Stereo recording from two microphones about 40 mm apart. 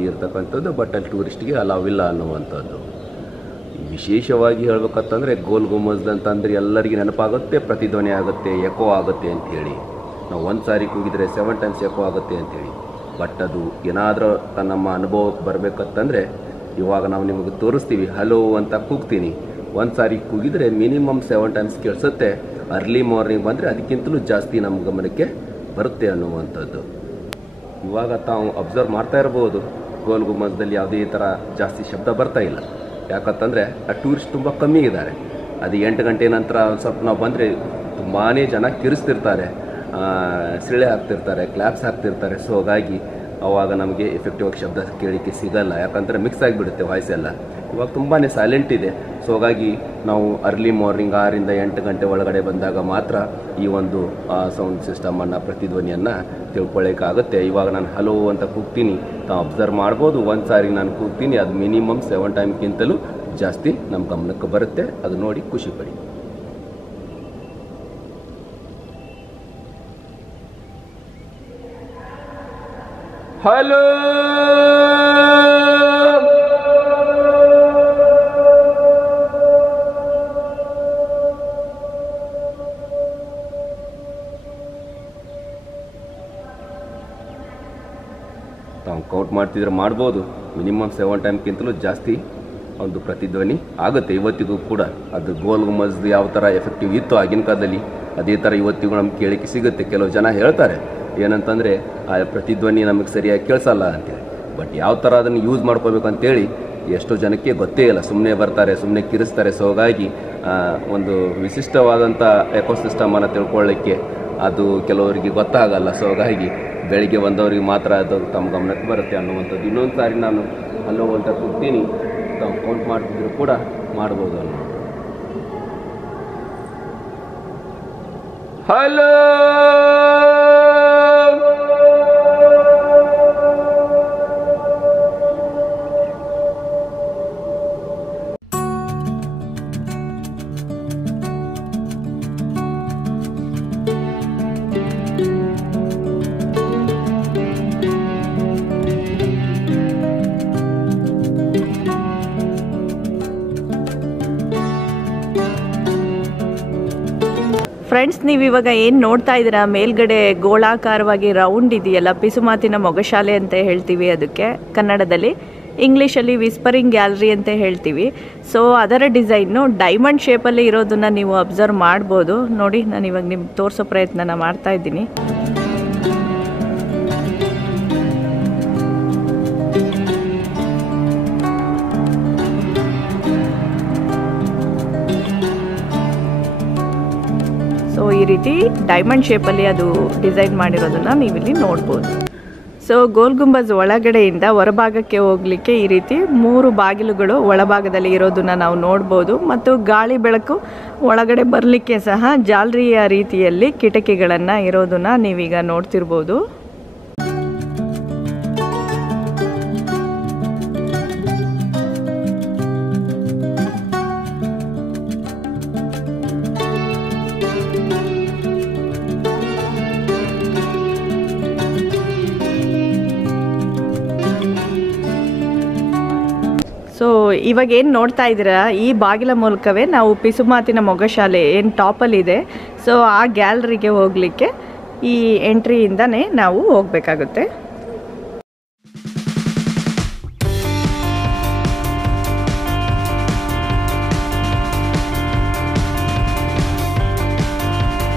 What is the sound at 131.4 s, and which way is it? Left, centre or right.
Music, centre.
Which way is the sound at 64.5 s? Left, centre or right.
Right.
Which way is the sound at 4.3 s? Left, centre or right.
Right.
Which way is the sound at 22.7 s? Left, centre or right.
Right.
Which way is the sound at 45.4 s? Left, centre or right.
Right.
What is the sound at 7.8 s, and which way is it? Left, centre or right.
Speech, right.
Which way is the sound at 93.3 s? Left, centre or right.
Right.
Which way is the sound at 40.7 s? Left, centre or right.
Right.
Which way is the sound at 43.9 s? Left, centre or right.
Right.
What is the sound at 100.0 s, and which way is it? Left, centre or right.
A man's voice, right.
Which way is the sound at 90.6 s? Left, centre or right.
Right.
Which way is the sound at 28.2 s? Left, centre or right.
Right.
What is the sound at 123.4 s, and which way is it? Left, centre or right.
A man's voice, centre.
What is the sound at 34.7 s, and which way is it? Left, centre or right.
Speech, right.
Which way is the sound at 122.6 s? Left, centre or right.
Centre.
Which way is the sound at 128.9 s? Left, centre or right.
Right.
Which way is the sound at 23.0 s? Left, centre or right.
Right.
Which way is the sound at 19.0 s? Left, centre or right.
Right.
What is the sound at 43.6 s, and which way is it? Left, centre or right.
Speech, centre.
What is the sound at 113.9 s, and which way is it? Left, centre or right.
A man's voice, right.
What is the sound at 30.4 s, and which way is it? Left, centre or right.
Speech, right.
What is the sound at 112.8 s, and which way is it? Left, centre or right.
A man's voice, right.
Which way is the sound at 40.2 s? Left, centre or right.
Centre.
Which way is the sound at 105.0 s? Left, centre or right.
Right.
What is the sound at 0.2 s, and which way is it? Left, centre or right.
Speech, right.